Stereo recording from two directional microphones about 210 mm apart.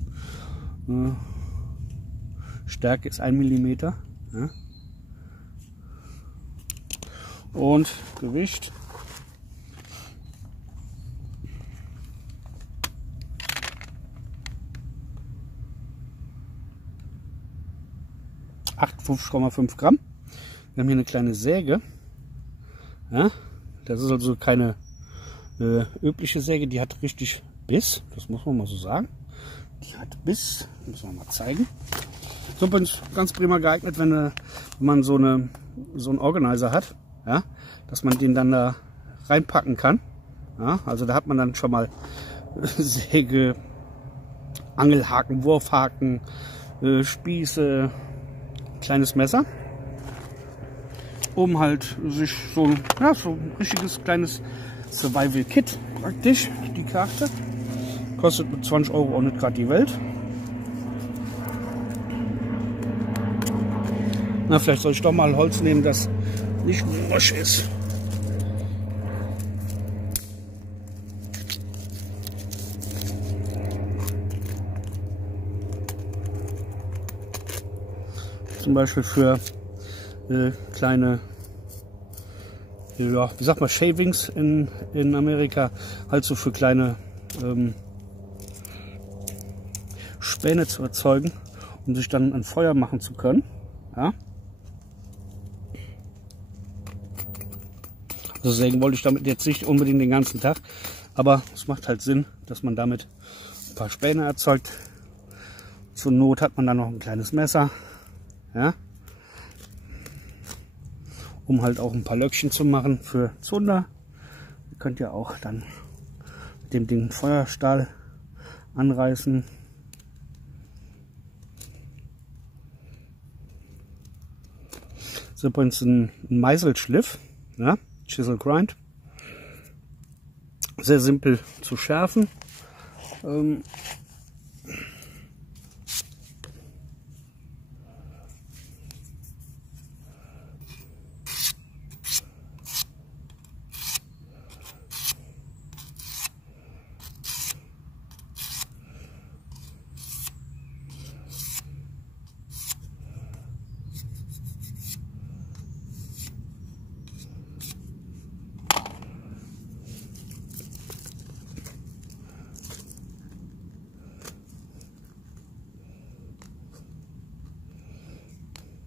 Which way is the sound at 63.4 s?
5° left (ahead or behind).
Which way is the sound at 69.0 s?
25° right (ahead or behind).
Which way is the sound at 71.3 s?
50° right (ahead or behind).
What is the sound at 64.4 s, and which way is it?
A man's voice, 25° right (ahead or behind).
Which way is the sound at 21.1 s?
20° right (ahead or behind).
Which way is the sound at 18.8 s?
20° right (ahead or behind).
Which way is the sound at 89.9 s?
15° right (ahead or behind).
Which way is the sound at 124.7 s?
20° right (ahead or behind).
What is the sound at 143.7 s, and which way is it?
Filing, centre (ahead or behind).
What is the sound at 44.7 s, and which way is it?
Speech, 20° right (ahead or behind).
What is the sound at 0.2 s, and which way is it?
Gasp, 20° right (ahead or behind).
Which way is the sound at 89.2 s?
35° right (ahead or behind).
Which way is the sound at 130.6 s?
15° right (ahead or behind).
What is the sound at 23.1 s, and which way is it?
A man's voice, 25° right (ahead or behind).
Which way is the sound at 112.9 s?
15° right (ahead or behind).